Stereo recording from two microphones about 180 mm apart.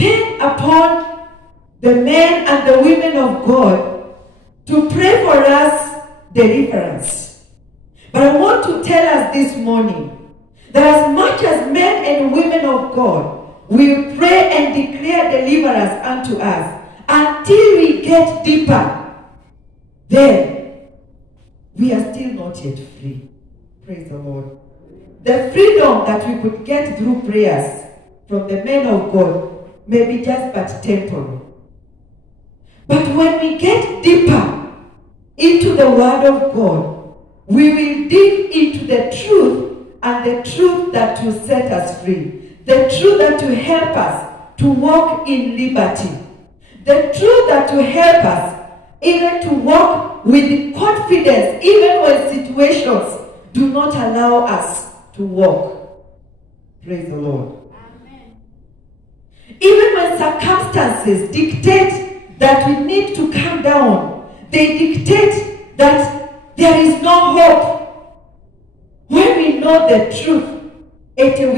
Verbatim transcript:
depend upon the men and the women of God to pray for us deliverance. But I want to tell us this morning that as much as men and women of God will pray and declare deliverance unto us until we get deeper, then we are still not yet free. Praise the Lord. The freedom that we could get through prayers from the men of God may be just but temporary. But when we get deeper into the Word of God, we will dig into the truth, and the truth that will set us free. The truth that will help us to walk in liberty. The truth that will help us even to walk with confidence, even when situations do not allow us to walk. Praise the Lord. Amen. Even when circumstances dictate that we need to come down, they dictate that there is no hope. When we know the truth, it will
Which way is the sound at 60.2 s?
40° left (ahead or behind).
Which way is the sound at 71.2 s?
40° left (ahead or behind).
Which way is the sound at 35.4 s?
45° left (ahead or behind).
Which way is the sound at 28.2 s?
40° left (ahead or behind).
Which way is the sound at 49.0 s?
40° left (ahead or behind).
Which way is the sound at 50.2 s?
40° left (ahead or behind).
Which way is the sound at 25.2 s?
40° left (ahead or behind).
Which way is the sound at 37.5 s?
40° left (ahead or behind).